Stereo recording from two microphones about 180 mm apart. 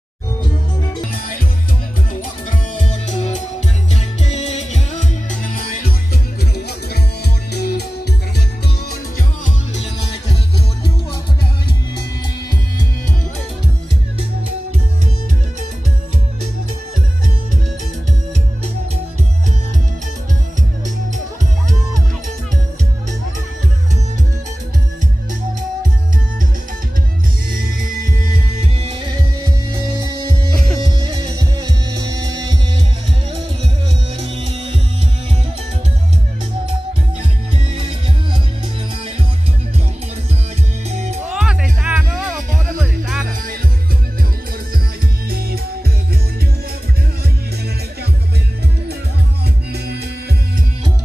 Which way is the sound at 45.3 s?
60° right (ahead or behind).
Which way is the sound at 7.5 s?
65° left (ahead or behind).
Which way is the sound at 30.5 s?
5° left (ahead or behind).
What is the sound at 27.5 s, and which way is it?
Music, 50° right (ahead or behind).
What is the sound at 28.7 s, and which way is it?
Music, 30° right (ahead or behind).